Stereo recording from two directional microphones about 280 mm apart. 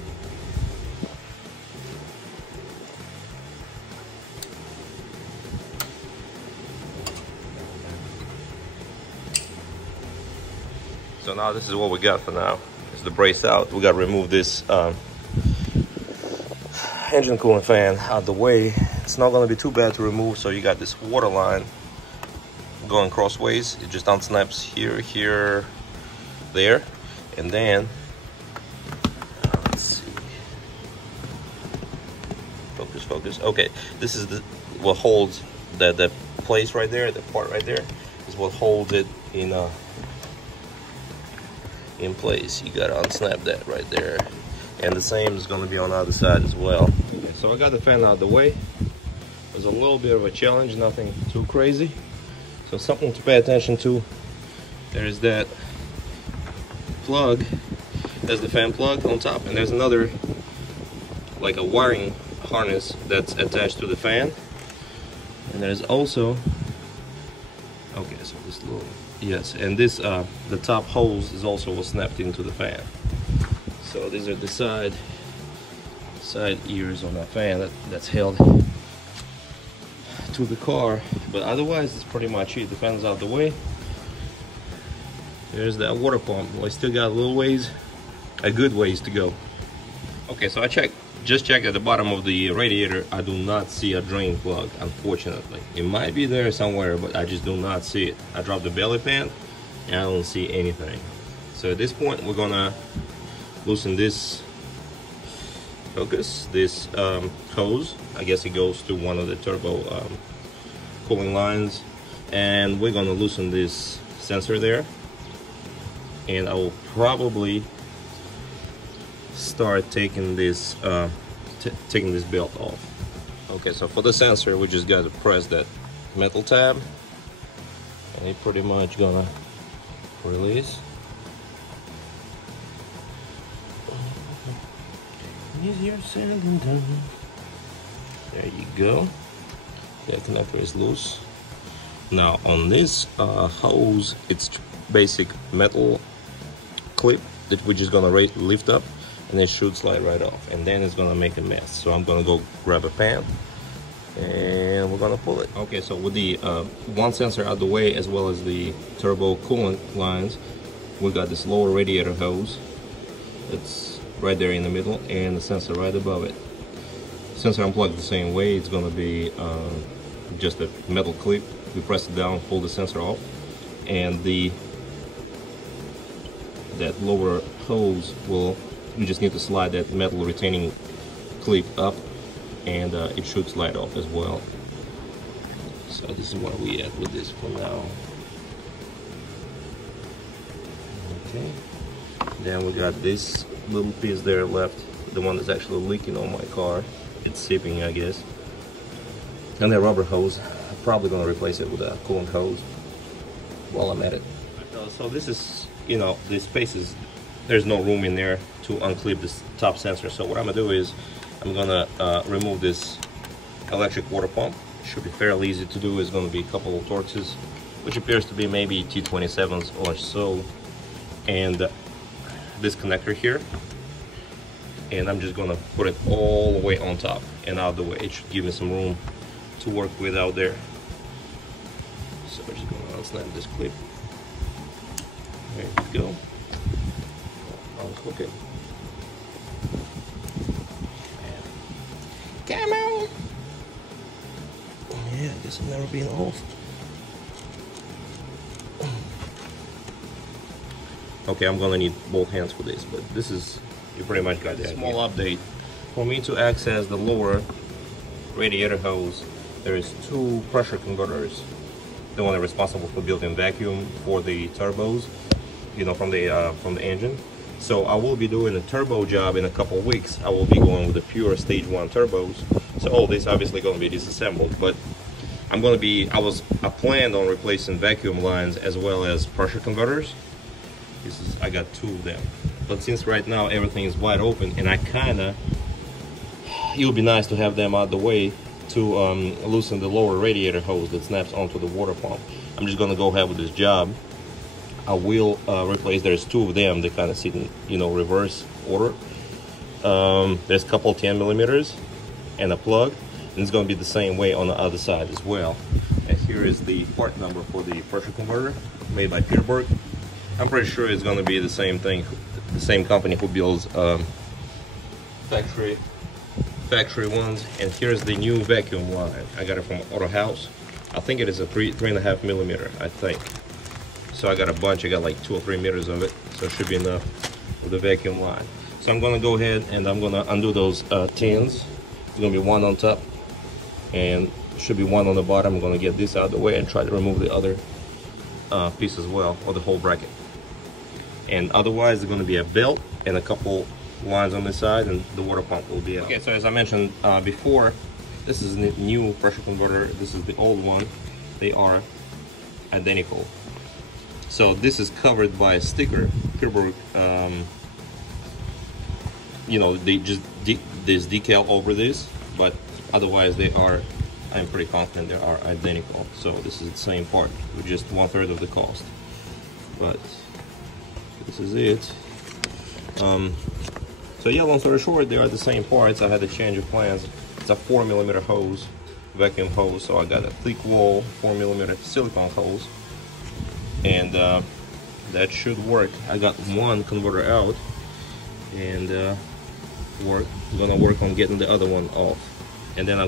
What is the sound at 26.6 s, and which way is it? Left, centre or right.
Speech, centre.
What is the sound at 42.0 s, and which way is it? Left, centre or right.
Speech, centre.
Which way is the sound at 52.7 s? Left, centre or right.
Centre.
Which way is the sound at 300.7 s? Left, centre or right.
Centre.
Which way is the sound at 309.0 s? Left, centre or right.
Centre.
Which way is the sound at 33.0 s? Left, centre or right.
Centre.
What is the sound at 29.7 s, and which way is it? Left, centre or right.
Music, centre.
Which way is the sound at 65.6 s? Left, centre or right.
Centre.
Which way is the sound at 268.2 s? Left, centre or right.
Centre.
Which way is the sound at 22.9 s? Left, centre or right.
Centre.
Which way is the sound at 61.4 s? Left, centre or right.
Centre.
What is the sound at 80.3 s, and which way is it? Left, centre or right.
Speech, centre.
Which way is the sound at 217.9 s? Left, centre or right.
Centre.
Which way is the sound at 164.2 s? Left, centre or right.
Centre.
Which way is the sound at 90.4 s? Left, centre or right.
Centre.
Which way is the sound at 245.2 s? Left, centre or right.
Centre.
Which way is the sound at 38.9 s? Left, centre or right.
Centre.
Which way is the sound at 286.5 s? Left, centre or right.
Centre.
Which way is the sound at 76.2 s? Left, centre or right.
Centre.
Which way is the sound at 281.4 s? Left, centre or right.
Centre.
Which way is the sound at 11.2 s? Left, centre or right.
Centre.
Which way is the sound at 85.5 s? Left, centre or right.
Centre.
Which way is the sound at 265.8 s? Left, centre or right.
Centre.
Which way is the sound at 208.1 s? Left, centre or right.
Centre.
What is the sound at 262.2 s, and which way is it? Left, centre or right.
Speech, centre.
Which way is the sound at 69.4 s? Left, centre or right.
Centre.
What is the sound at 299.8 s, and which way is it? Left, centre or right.
Speech, centre.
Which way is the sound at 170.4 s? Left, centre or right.
Centre.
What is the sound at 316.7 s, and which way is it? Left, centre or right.
Speech, centre.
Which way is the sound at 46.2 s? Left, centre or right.
Centre.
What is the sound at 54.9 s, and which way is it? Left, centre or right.
Speech, centre.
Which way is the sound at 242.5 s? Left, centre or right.
Centre.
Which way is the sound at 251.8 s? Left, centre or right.
Centre.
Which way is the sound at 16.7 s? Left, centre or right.
Centre.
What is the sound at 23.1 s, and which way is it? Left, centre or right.
Speech, centre.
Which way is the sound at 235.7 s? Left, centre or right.
Centre.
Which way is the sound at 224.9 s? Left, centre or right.
Centre.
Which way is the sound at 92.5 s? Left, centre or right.
Centre.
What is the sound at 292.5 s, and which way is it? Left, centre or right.
Speech, centre.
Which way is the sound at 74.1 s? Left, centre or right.
Centre.